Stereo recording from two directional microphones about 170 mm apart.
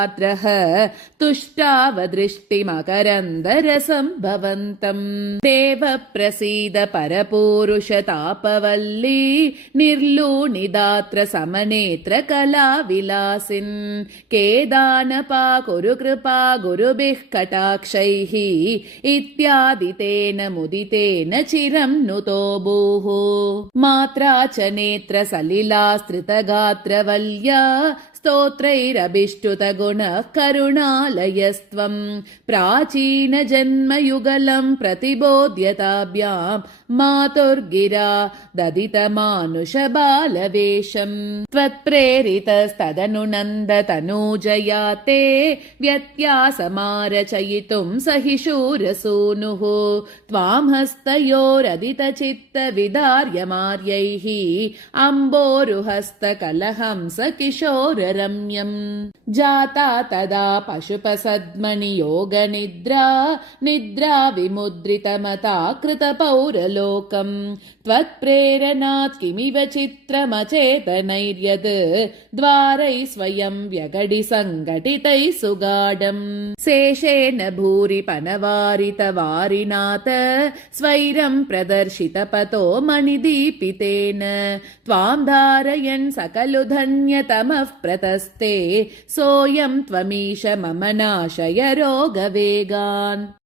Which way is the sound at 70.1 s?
25° right (ahead or behind).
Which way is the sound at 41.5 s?
10° right (ahead or behind).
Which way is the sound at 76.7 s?
15° right (ahead or behind).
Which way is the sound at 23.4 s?
20° right (ahead or behind).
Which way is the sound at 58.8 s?
15° right (ahead or behind).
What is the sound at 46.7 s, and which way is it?
A woman's voice, 10° right (ahead or behind).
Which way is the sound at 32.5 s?
20° right (ahead or behind).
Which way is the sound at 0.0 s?
15° right (ahead or behind).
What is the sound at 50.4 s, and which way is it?
A woman's voice, 20° right (ahead or behind).